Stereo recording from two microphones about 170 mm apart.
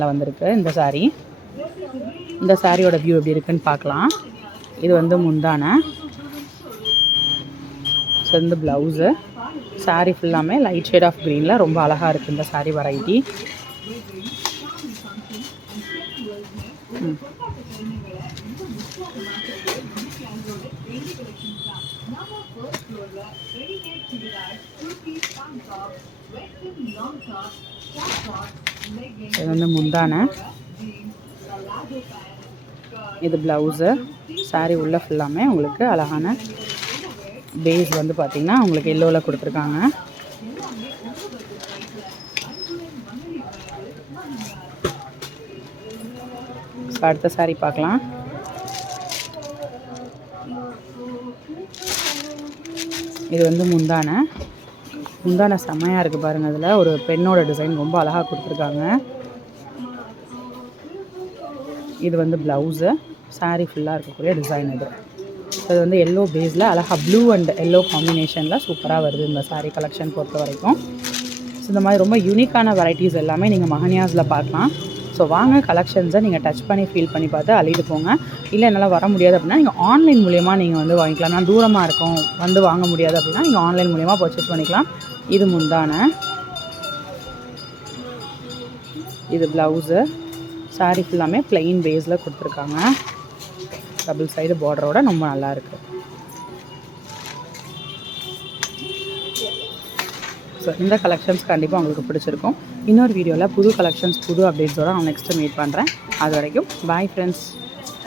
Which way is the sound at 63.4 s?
15° left (ahead or behind).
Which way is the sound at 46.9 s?
15° left (ahead or behind).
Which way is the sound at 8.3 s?
15° left (ahead or behind).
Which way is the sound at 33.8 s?
15° left (ahead or behind).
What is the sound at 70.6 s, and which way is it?
Speech, 15° left (ahead or behind).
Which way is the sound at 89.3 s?
15° left (ahead or behind).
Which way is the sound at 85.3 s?
15° left (ahead or behind).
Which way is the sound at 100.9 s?
10° left (ahead or behind).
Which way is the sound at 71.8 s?
10° left (ahead or behind).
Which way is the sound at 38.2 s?
15° left (ahead or behind).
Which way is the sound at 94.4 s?
5° left (ahead or behind).